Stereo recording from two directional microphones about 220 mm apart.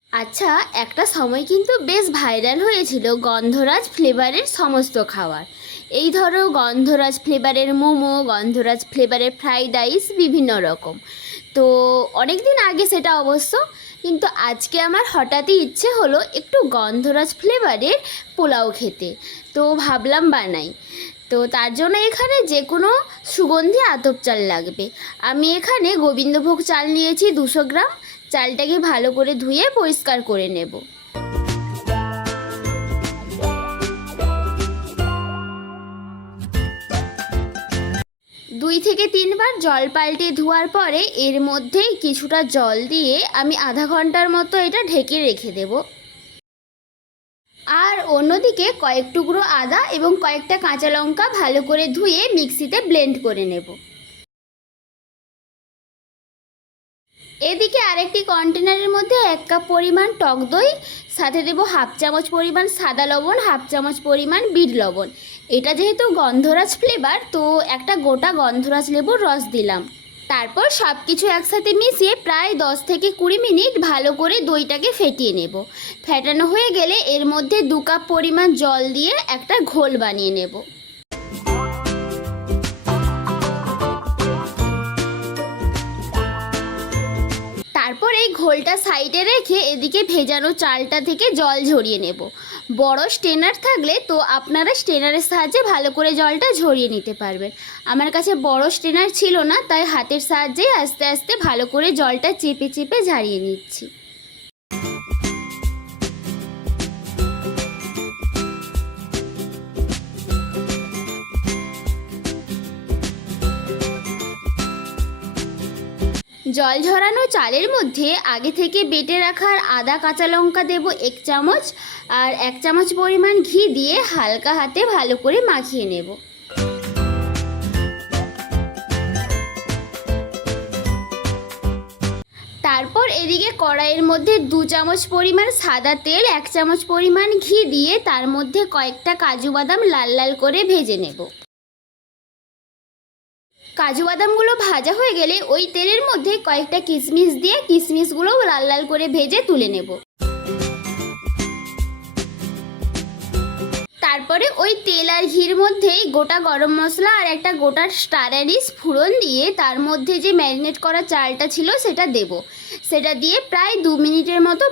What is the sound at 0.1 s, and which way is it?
A woman's voice, 40° left (ahead or behind).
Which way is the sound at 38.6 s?
40° left (ahead or behind).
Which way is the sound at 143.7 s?
40° left (ahead or behind).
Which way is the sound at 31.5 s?
Centre (ahead or behind).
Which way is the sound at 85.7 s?
Centre (ahead or behind).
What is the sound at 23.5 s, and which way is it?
A woman's voice, 40° left (ahead or behind).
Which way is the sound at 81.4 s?
Centre (ahead or behind).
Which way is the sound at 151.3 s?
Centre (ahead or behind).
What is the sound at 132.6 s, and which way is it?
A woman's voice, 40° left (ahead or behind).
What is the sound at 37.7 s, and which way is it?
Music, centre (ahead or behind).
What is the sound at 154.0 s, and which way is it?
A woman's voice, 40° left (ahead or behind).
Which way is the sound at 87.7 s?
40° left (ahead or behind).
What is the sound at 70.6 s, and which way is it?
A woman's voice, 40° left (ahead or behind).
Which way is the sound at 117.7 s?
35° left (ahead or behind).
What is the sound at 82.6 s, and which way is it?
Music, centre (ahead or behind).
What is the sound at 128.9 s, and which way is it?
Music, centre (ahead or behind).